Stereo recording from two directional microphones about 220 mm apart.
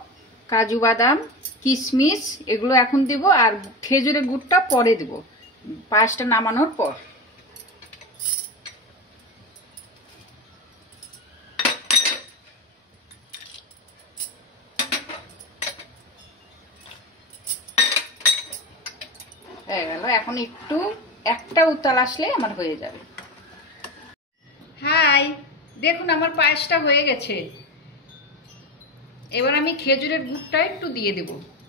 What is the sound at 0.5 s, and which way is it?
A woman's voice, 15° left (ahead or behind).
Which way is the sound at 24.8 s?
50° left (ahead or behind).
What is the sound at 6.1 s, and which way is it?
A woman's voice, 10° left (ahead or behind).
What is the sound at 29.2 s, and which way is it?
A woman's voice, 50° left (ahead or behind).